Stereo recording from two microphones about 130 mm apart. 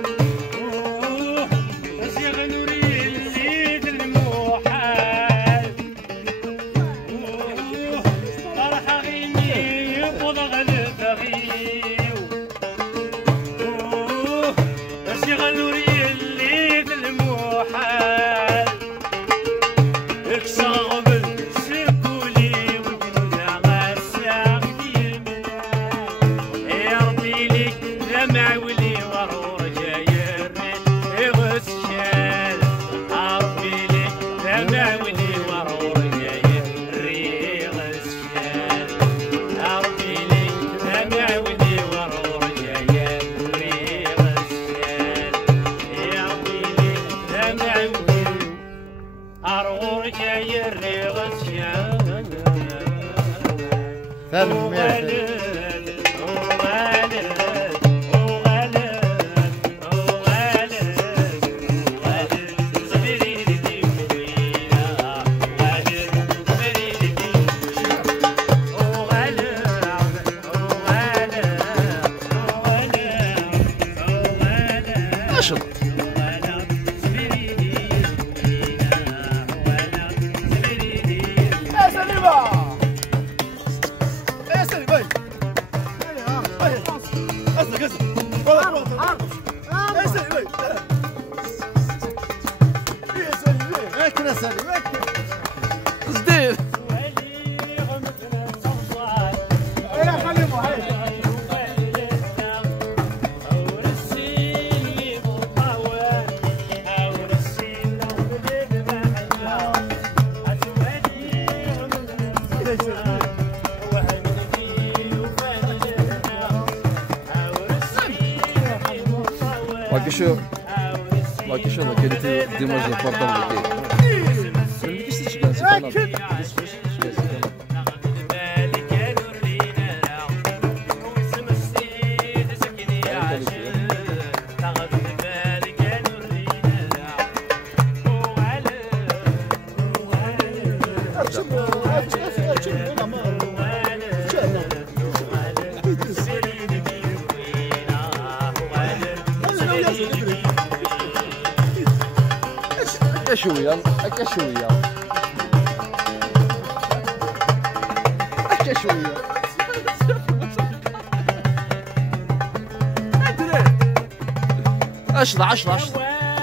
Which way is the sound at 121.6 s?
25° left (ahead or behind).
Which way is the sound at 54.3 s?
5° right (ahead or behind).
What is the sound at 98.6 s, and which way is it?
Music, 40° left (ahead or behind).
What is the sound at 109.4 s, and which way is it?
Music, 25° left (ahead or behind).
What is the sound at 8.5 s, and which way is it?
Music, 85° left.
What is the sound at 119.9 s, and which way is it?
Speech, 20° right (ahead or behind).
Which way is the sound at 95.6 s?
30° left (ahead or behind).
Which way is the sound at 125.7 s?
20° right (ahead or behind).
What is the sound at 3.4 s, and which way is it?
Music, 90° left.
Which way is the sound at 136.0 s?
30° right (ahead or behind).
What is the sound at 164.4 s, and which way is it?
Music, 30° left (ahead or behind).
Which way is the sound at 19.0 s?
15° right (ahead or behind).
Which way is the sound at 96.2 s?
15° right (ahead or behind).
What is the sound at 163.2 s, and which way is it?
Music, 20° right (ahead or behind).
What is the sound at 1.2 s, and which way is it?
Music, 45° left (ahead or behind).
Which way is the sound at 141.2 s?
20° right (ahead or behind).